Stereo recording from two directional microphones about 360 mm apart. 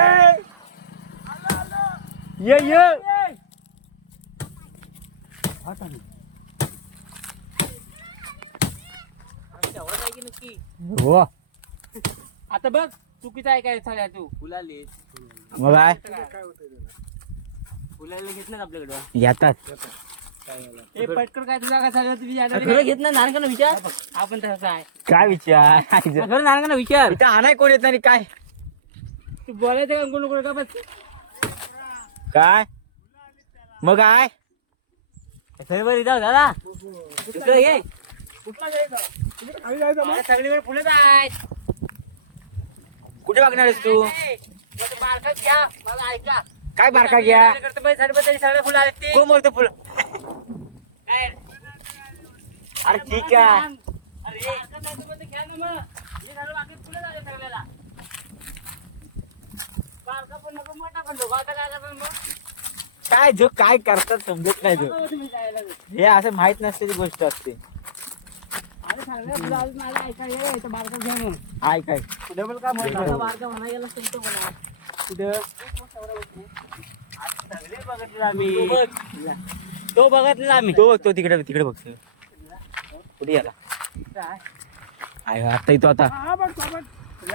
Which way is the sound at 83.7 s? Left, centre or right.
Centre.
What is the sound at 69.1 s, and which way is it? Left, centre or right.
Speech, left.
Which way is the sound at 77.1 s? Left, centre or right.
Centre.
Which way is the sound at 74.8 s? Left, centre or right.
Centre.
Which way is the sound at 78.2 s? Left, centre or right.
Centre.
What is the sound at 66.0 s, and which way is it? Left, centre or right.
Speech, centre.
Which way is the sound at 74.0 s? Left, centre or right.
Centre.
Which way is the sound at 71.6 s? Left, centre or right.
Centre.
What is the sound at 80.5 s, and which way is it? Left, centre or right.
Speech, centre.